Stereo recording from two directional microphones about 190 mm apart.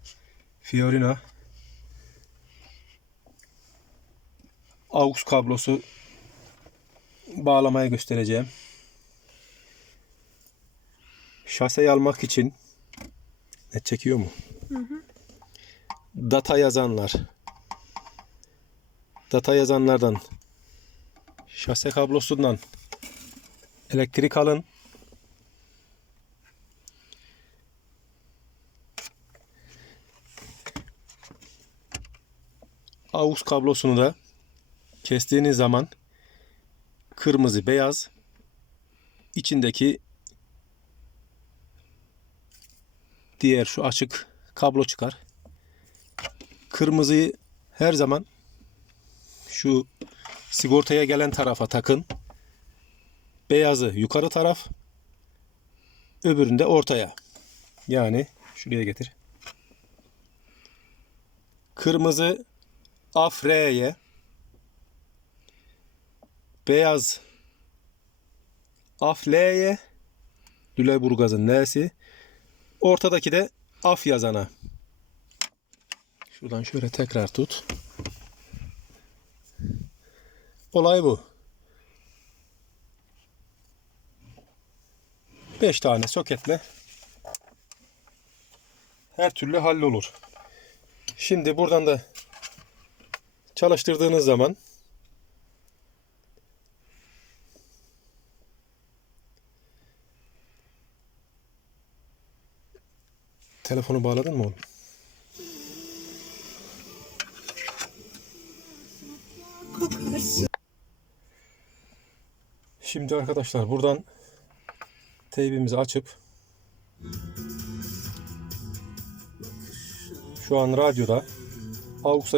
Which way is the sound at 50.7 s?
25° left (ahead or behind).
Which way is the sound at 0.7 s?
45° left (ahead or behind).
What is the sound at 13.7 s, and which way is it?
Speech, 30° left (ahead or behind).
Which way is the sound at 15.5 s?
15° left (ahead or behind).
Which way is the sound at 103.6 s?
40° left (ahead or behind).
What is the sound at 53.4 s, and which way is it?
Speech, 25° left (ahead or behind).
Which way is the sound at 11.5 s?
30° left (ahead or behind).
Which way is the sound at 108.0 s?
10° left (ahead or behind).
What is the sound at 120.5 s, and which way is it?
Speech, 30° right (ahead or behind).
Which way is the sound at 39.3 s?
25° left (ahead or behind).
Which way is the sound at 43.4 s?
20° left (ahead or behind).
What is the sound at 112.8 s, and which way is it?
Speech, 30° right (ahead or behind).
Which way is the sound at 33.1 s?
20° left (ahead or behind).